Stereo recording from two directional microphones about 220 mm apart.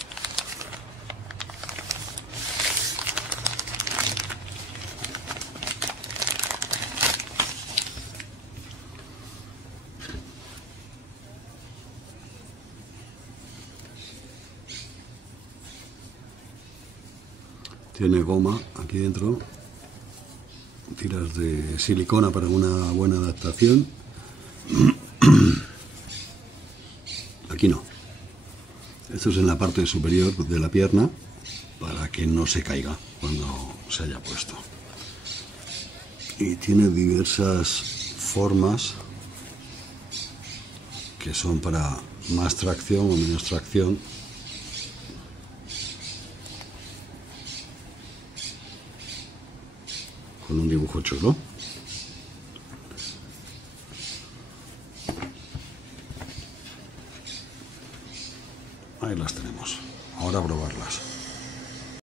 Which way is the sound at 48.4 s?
50° right (ahead or behind).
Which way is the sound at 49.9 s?
50° right (ahead or behind).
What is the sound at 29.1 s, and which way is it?
Speech, 5° right (ahead or behind).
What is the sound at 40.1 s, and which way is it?
Squawk, 50° right (ahead or behind).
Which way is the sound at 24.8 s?
Centre (ahead or behind).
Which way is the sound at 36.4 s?
5° right (ahead or behind).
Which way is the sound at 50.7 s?
10° right (ahead or behind).